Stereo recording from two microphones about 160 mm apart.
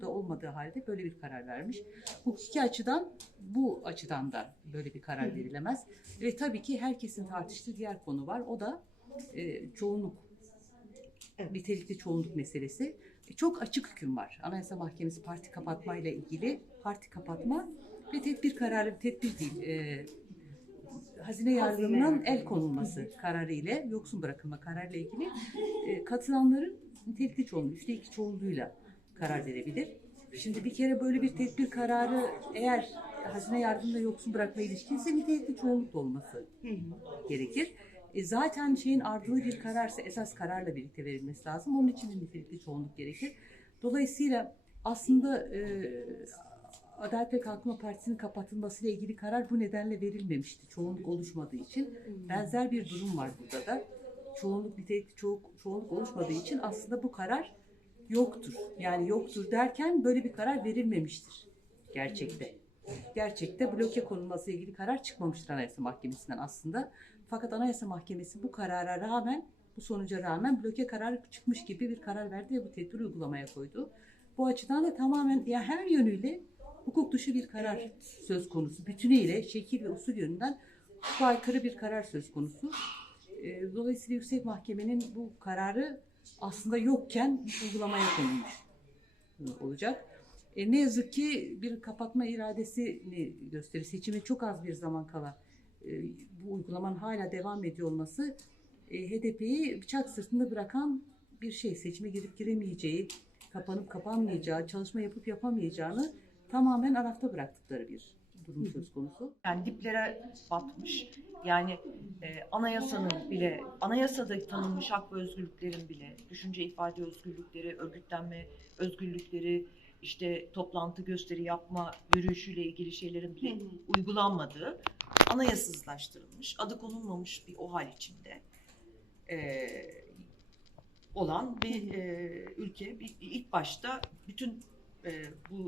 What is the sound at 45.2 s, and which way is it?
Speech, 5° left (ahead or behind).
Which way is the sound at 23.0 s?
5° left (ahead or behind).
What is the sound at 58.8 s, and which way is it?
Speech, 10° left (ahead or behind).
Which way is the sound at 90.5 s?
Centre (ahead or behind).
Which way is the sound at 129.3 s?
Centre (ahead or behind).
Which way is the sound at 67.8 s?
10° left (ahead or behind).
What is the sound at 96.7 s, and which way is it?
A man's voice, 10° left (ahead or behind).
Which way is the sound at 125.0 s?
15° left (ahead or behind).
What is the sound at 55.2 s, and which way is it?
Speech, 10° left (ahead or behind).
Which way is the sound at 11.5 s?
10° left (ahead or behind).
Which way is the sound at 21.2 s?
10° left (ahead or behind).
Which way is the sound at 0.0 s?
10° left (ahead or behind).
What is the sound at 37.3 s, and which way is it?
A woman's voice, 10° left (ahead or behind).